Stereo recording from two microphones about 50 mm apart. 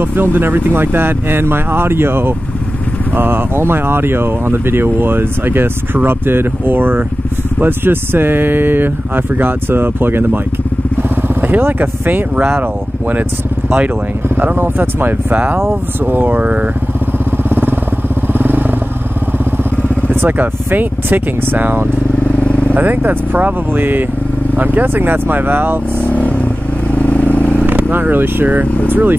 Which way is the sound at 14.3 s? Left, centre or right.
Right.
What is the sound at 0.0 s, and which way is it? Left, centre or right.
Speech, right.